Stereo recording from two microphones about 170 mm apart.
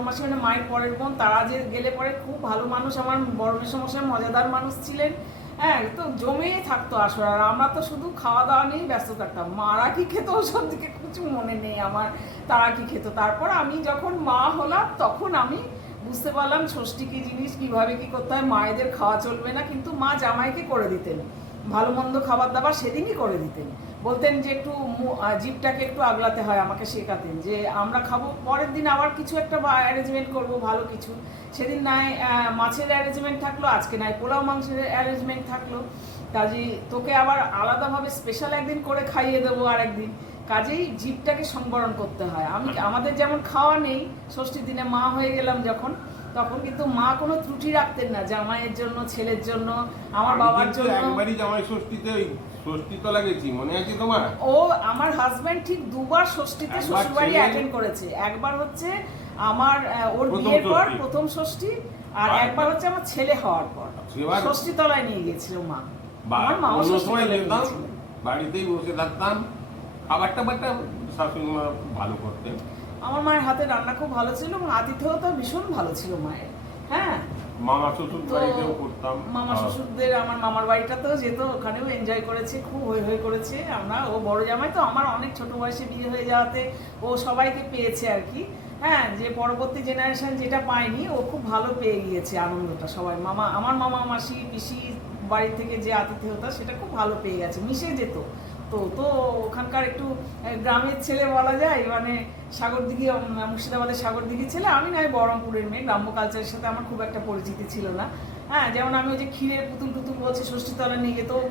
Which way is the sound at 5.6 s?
25° right (ahead or behind).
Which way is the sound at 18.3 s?
25° right (ahead or behind).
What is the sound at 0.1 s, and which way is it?
A woman's voice, 25° right (ahead or behind).